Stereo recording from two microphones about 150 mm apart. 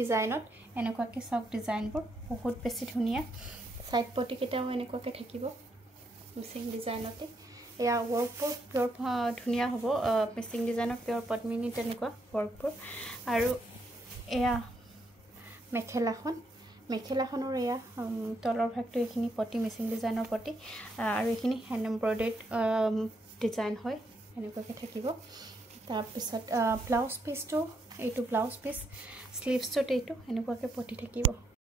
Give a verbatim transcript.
ডিজাইনত এনেকুৱাকে সব ডিজাইনবোৰ বহুত বেছি ধুনিয়া সাইড পটি কেটাও এনেকুৱাকে থাকিব মিচিং ডিজাইনতে या वर्कपुर प्योर धुनिया हम मिसिंग डिजाइन प्योर पद्मिनी तेनेकुवा वर्कपुर और या मेखेलाखन मेखेलाखनर या तलर भागटो एखिनि पटी मिसिंग डिजाइनर पटी और एखिनि हैंड एम्ब्रॉयडर्ड डिजाइन है एनेकुवाके थाकिबो तार पिছত ब्लाउज पिसटो एटु ब्लाउज पिस स्लीव्स तो एटु एनेकुवाके पटी थाकिबो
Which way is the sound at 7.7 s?
20° right (ahead or behind).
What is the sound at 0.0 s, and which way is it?
A woman's voice, 15° right (ahead or behind).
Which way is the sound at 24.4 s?
10° right (ahead or behind).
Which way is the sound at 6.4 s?
50° right (ahead or behind).